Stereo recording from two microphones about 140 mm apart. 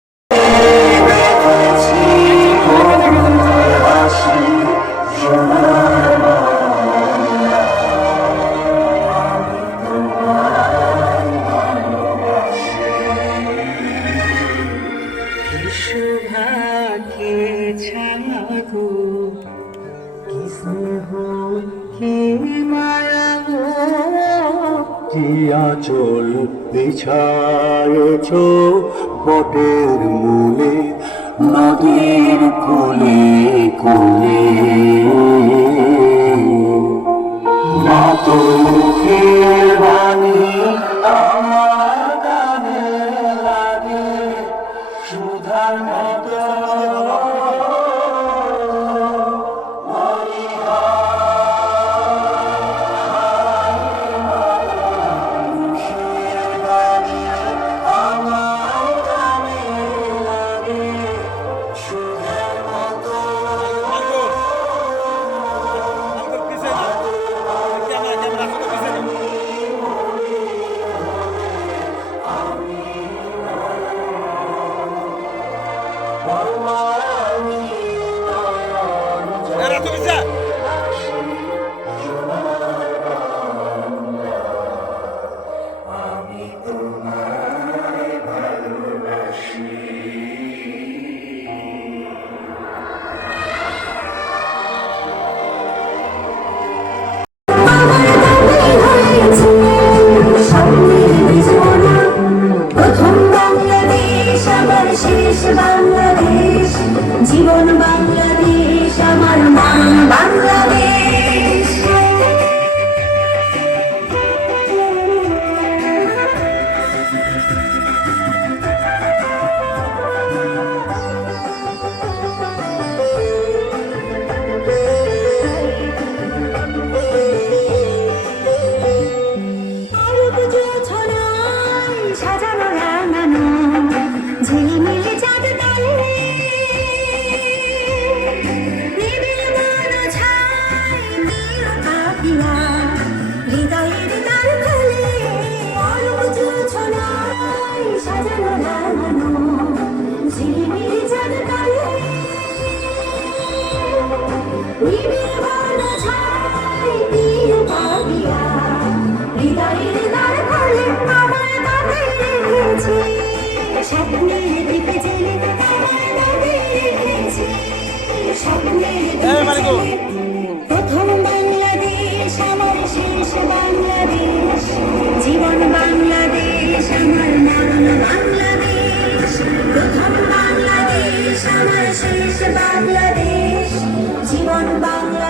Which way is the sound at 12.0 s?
55° right (ahead or behind).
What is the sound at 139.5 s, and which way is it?
Music, 90° right.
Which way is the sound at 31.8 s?
45° right (ahead or behind).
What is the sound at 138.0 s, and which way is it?
Music, 55° right (ahead or behind).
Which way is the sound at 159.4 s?
30° left (ahead or behind).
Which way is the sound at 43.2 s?
10° right (ahead or behind).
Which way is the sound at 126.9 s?
50° left (ahead or behind).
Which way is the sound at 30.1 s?
5° right (ahead or behind).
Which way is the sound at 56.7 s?
5° left (ahead or behind).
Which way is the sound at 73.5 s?
15° left (ahead or behind).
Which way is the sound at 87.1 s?
90° right.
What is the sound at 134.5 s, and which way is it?
Music, 25° right (ahead or behind).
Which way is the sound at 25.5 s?
55° left (ahead or behind).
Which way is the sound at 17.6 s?
90° right.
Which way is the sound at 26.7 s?
70° left (ahead or behind).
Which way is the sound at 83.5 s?
35° right (ahead or behind).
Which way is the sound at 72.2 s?
Centre (ahead or behind).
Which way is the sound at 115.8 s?
90° right.